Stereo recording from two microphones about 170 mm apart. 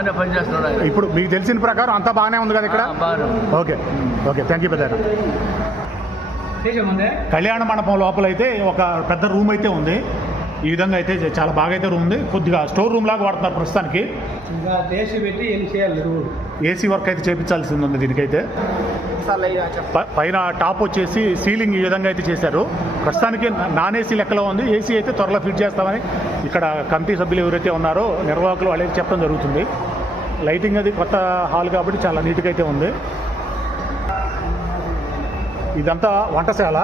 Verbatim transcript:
ఇప్పుడు మీకు తెలిసిన ప్రకారం అంతా బాగానే ఉంది కదా ఇక్కడ? ఓకే ఓకే థ్యాంక్ యూ పెద్ద. కళ్యాణ మండపం లోపల అయితే ఒక పెద్ద రూమ్ అయితే ఉంది. ఈ విధంగా అయితే చాలా బాగా అయితే రూమ్ ఉంది. కొద్దిగా స్టోర్ రూమ్ లాగా వాడుతున్నారు ప్రస్తుతానికి. ఏసీ వర్క్ అయితే చేయించాల్సింది ఉంది దీనికైతే. పైన టాప్ వచ్చేసి సీలింగ్ ఈ విధంగా అయితే చేశారు. ప్రస్తుతానికి నాన్ ఏసీ లెక్కలో ఉంది. ఏసీ అయితే త్వరలో ఫిట్ చేస్తామని ఇక్కడ కమిటీ సభ్యులు ఎవరైతే ఉన్నారో నిర్వాహకులు వాళ్ళకి చెప్పడం జరుగుతుంది. లైటింగ్ అది కొత్త హాల్ కాబట్టి చాలా నీట్గా అయితే ఉంది. ఇదంతా వంటశాల.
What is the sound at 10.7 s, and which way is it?
A man's voice, 5° right (ahead or behind).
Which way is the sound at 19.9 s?
5° right (ahead or behind).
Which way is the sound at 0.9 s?
20° right (ahead or behind).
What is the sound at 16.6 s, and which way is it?
A man's voice, centre (ahead or behind).